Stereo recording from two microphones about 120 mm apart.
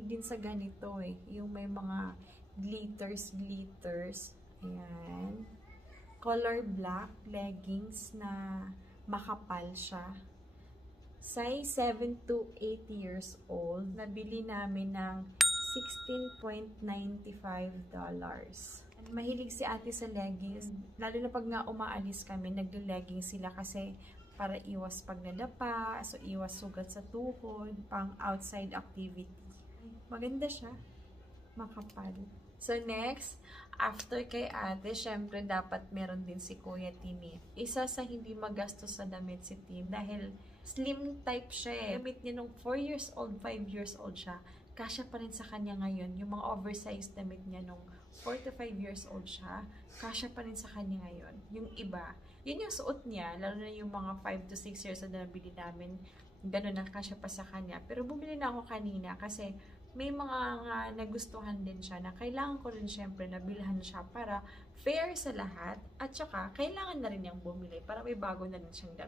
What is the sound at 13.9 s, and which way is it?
A woman's voice, 15° right (ahead or behind).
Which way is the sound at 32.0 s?
20° right (ahead or behind).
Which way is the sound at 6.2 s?
15° right (ahead or behind).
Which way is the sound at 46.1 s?
5° right (ahead or behind).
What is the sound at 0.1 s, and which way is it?
A woman's voice, 15° right (ahead or behind).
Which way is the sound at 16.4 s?
20° right (ahead or behind).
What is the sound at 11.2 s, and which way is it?
A woman's voice, 15° right (ahead or behind).